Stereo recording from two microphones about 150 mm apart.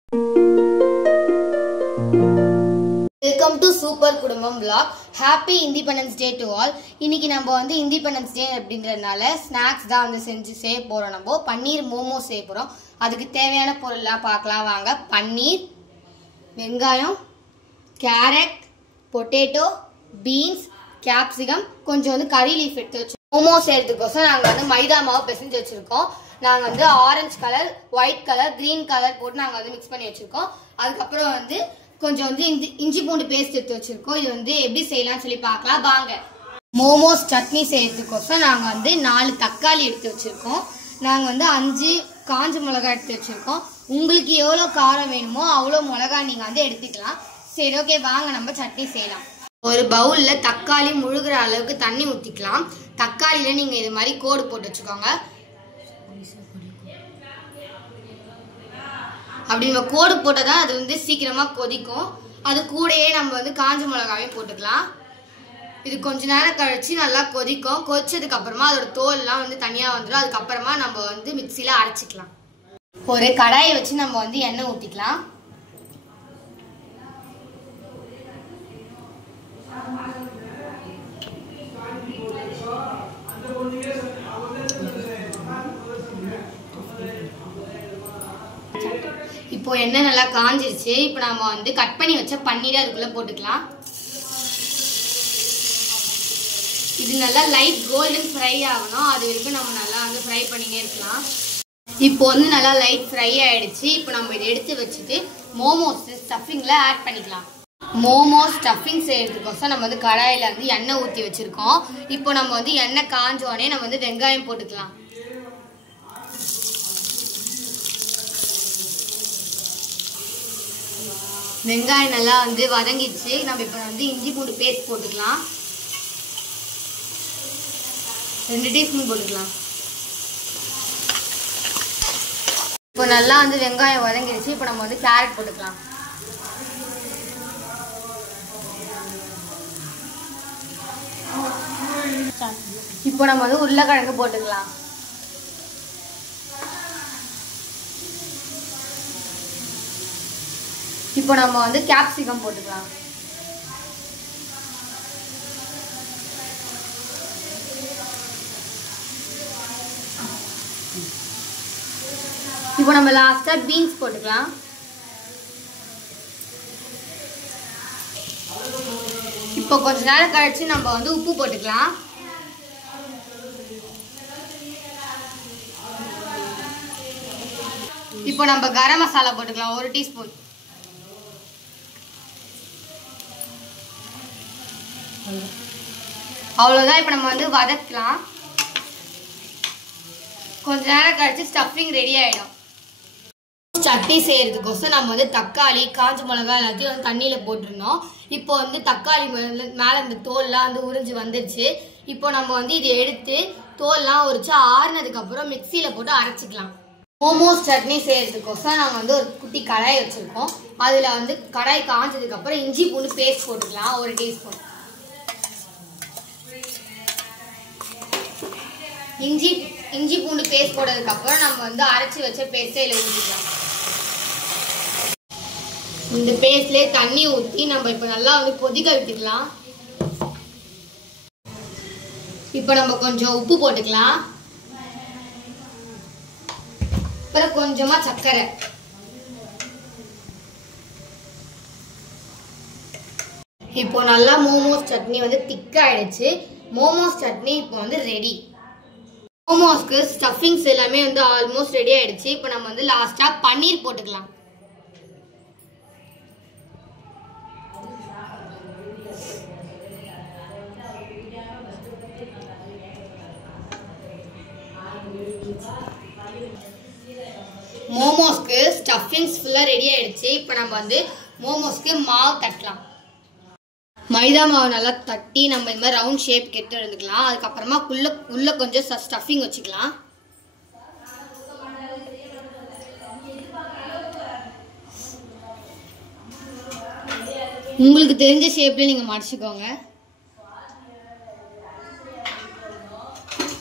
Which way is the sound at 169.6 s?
Centre (ahead or behind).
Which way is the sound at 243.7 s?
50° right (ahead or behind).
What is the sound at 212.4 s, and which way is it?
A child's voice, 15° right (ahead or behind).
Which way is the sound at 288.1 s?
40° right (ahead or behind).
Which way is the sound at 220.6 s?
20° right (ahead or behind).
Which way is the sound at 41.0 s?
15° left (ahead or behind).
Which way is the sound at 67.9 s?
20° right (ahead or behind).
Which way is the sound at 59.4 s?
25° right (ahead or behind).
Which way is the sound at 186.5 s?
10° right (ahead or behind).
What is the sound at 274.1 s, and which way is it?
A woman's voice, 35° right (ahead or behind).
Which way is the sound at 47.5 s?
20° left (ahead or behind).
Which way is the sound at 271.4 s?
60° right (ahead or behind).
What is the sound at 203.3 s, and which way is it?
A woman's voice, 35° right (ahead or behind).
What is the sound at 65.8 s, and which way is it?
A woman's voice, 25° right (ahead or behind).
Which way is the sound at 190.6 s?
10° right (ahead or behind).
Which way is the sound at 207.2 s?
15° right (ahead or behind).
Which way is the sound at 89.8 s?
Centre (ahead or behind).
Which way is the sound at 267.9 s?
50° right (ahead or behind).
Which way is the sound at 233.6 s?
50° right (ahead or behind).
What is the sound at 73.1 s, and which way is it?
A woman's voice, 5° left (ahead or behind).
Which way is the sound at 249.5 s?
60° right (ahead or behind).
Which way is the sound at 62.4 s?
25° right (ahead or behind).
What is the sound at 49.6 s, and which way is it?
A woman's voice, 10° right (ahead or behind).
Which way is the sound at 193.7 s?
40° right (ahead or behind).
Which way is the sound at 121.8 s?
5° right (ahead or behind).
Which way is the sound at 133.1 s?
Centre (ahead or behind).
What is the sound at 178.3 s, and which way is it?
A woman's voice, 5° left (ahead or behind).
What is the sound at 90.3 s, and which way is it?
A woman's voice, centre (ahead or behind).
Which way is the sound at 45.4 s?
15° left (ahead or behind).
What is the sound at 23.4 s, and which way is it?
A woman's voice, 25° left (ahead or behind).